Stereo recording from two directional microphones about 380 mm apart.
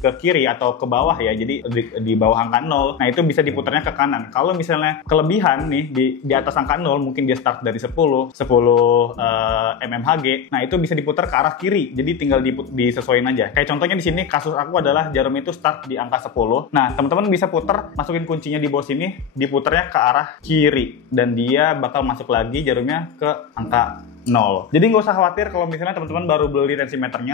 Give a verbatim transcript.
ke kiri atau ke bawah ya, jadi di, di bawah angka nol. Nah itu bisa diputarnya ke kanan. Kalau misalnya kelebihan nih di, di atas angka nol, mungkin dia start dari sepuluh, sepuluh uh, mmHg, nah itu bisa diputar ke arah kiri, jadi tinggal disesuaiin aja. Kayak contohnya di sini kasus aku adalah jarum itu start di angka sepuluh. Nah teman-teman bisa putar, masukin kuncinya di bawah sini, diputarnya ke arah kiri, dan dia bakal masuk lagi jarumnya ke angka nol. Jadi nggak usah khawatir kalau misalnya teman-teman baru beli tensimeternya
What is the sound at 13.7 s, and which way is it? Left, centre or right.
Speech, centre.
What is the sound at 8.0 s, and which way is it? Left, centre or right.
Speech, left.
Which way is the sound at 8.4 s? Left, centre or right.
Centre.